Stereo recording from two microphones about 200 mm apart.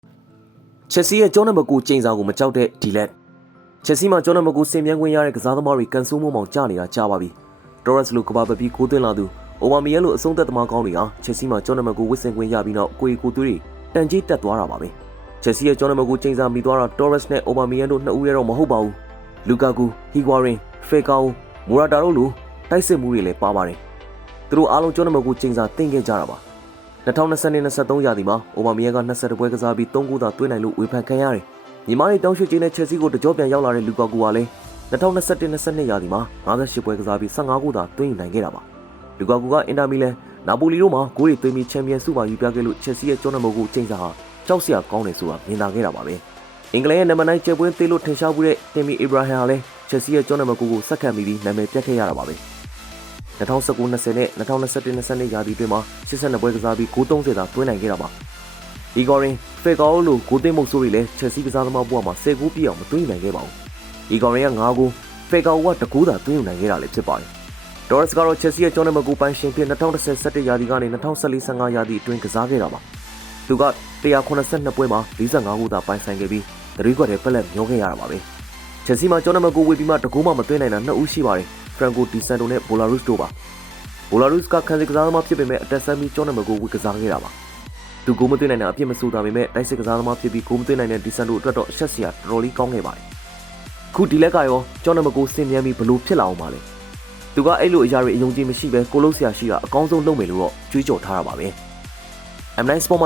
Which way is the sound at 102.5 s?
15° right (ahead or behind).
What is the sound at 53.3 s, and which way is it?
Speech, 10° right (ahead or behind).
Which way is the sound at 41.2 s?
10° right (ahead or behind).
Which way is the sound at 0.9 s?
15° right (ahead or behind).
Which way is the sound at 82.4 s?
10° right (ahead or behind).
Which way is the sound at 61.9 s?
10° right (ahead or behind).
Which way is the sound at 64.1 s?
15° right (ahead or behind).